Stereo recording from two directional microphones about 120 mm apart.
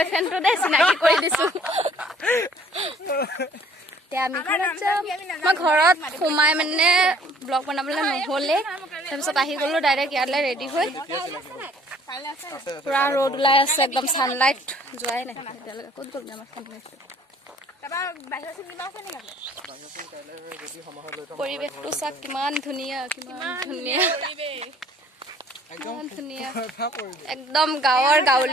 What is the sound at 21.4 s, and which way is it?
Speech, 5° right (ahead or behind).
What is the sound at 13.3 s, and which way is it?
A woman's voice, 45° left (ahead or behind).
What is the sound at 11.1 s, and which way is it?
Speech, 25° right (ahead or behind).